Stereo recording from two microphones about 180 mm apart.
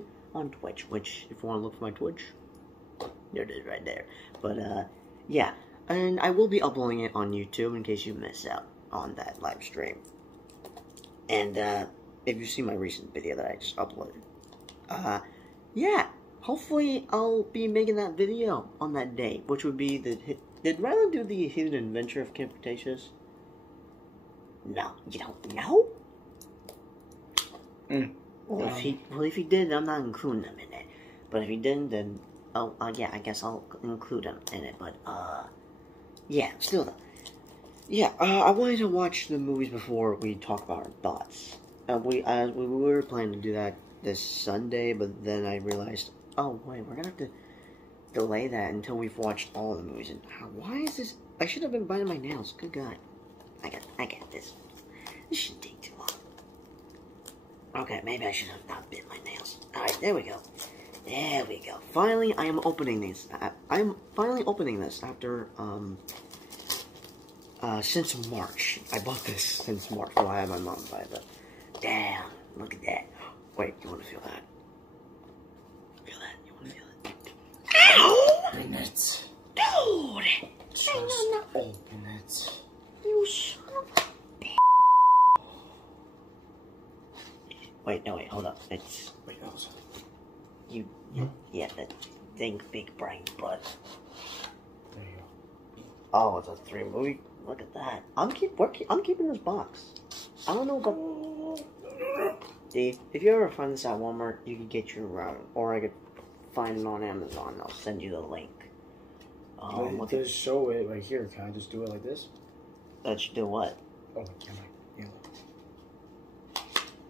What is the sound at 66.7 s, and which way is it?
Coin, 20° left (ahead or behind).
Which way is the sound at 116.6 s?
15° right (ahead or behind).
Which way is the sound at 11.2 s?
Centre (ahead or behind).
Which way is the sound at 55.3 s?
5° left (ahead or behind).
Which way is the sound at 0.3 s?
Centre (ahead or behind).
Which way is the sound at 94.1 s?
30° right (ahead or behind).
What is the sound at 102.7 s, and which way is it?
Speech, centre (ahead or behind).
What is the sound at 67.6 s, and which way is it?
Speech, 5° left (ahead or behind).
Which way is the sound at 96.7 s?
5° left (ahead or behind).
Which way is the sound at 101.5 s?
15° right (ahead or behind).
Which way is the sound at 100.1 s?
25° right (ahead or behind).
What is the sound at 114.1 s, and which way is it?
Speech, 15° right (ahead or behind).